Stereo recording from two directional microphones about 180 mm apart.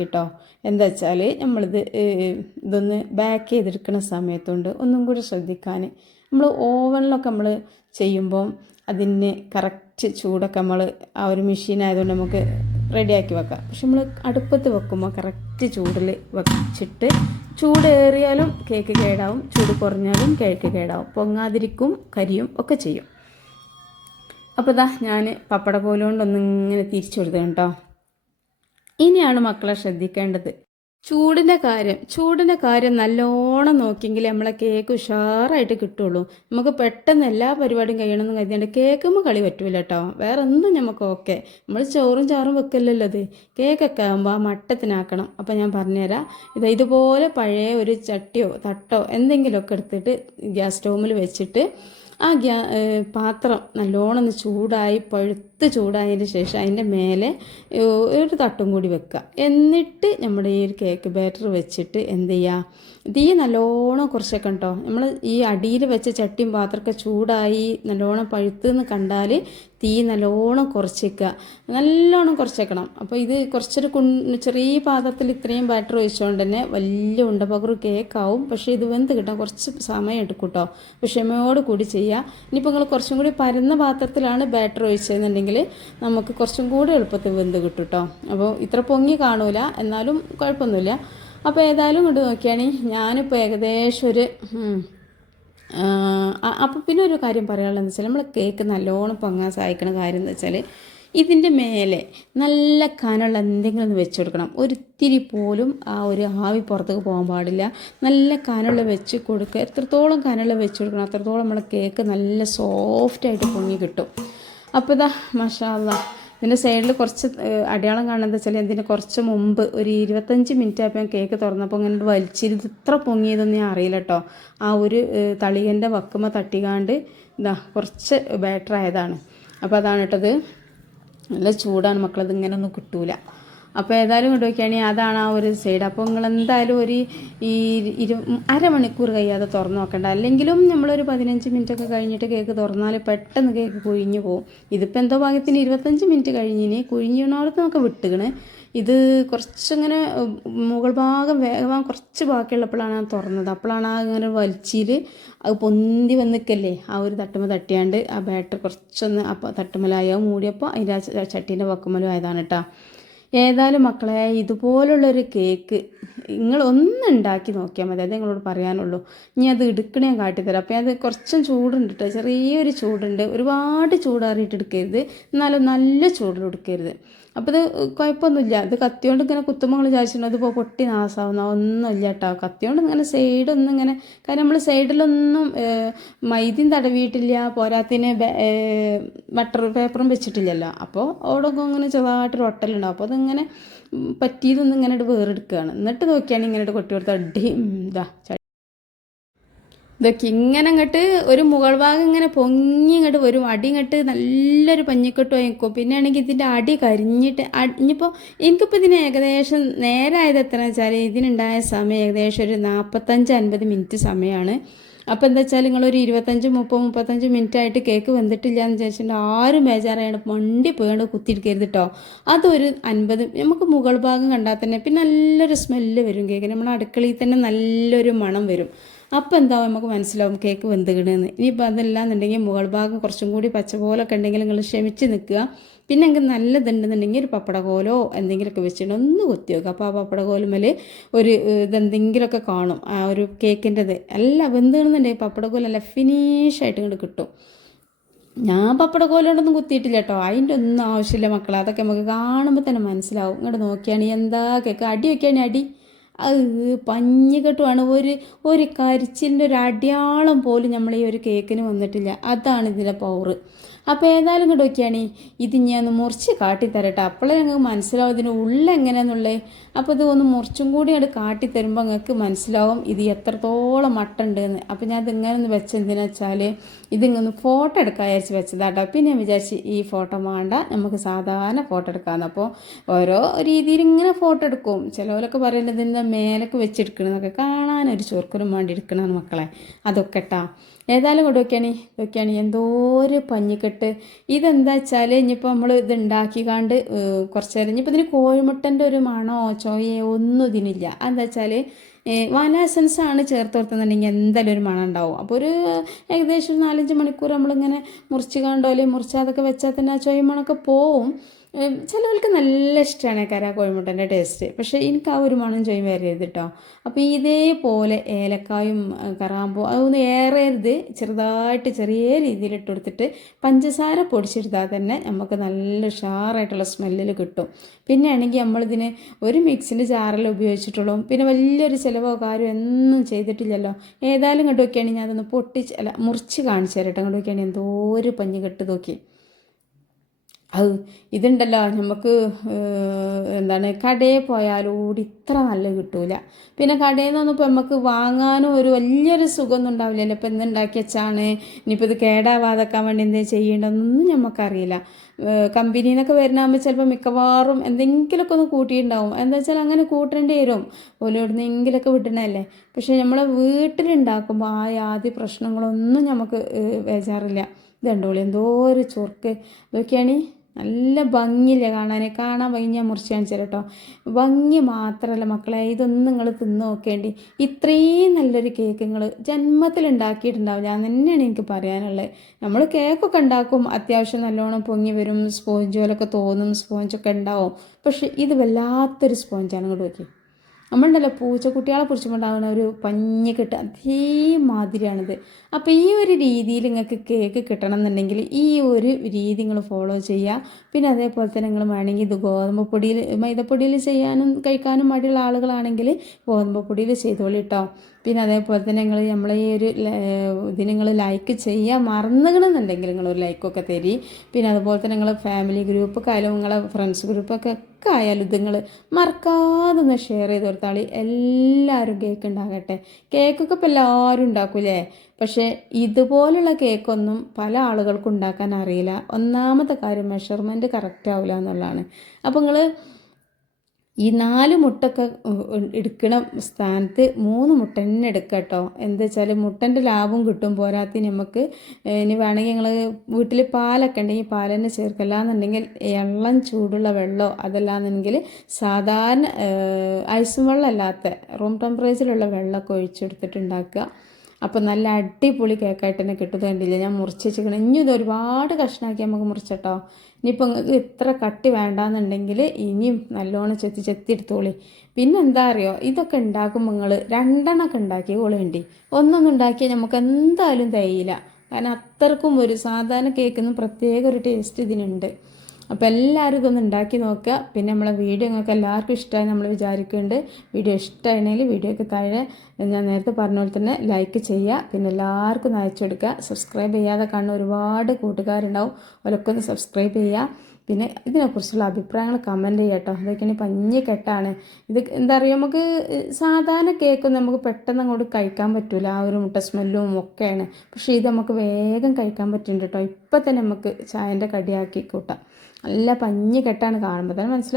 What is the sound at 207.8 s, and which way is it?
A woman's voice, 45° left (ahead or behind).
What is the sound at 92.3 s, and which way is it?
Speech, 30° left (ahead or behind).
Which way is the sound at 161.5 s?
20° left (ahead or behind).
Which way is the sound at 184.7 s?
20° left (ahead or behind).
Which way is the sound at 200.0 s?
45° left (ahead or behind).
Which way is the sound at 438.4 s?
35° left (ahead or behind).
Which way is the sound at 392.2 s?
30° left (ahead or behind).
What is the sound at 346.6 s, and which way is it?
A woman's voice, 30° left (ahead or behind).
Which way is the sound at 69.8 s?
35° left (ahead or behind).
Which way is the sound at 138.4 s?
15° left (ahead or behind).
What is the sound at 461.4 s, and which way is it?
A woman's voice, 30° left (ahead or behind).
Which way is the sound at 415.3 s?
30° left (ahead or behind).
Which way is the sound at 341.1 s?
30° left (ahead or behind).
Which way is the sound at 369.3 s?
30° left (ahead or behind).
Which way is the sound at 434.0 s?
35° left (ahead or behind).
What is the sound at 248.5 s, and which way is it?
A woman's voice, 30° left (ahead or behind).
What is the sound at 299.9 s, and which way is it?
A woman's voice, 30° left (ahead or behind).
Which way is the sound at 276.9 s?
25° left (ahead or behind).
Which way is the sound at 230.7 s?
45° left (ahead or behind).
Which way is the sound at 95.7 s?
30° left (ahead or behind).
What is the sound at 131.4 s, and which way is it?
Speech, 20° left (ahead or behind).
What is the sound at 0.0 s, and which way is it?
A woman's voice, 25° left (ahead or behind).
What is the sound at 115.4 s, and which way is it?
Speech, 20° left (ahead or behind).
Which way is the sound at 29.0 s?
25° left (ahead or behind).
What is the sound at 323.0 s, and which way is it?
A woman's voice, 35° left (ahead or behind).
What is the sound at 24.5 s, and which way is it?
A woman's voice, 20° left (ahead or behind).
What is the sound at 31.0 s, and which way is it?
Speech, 50° left (ahead or behind).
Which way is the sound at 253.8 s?
30° left (ahead or behind).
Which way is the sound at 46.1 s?
35° left (ahead or behind).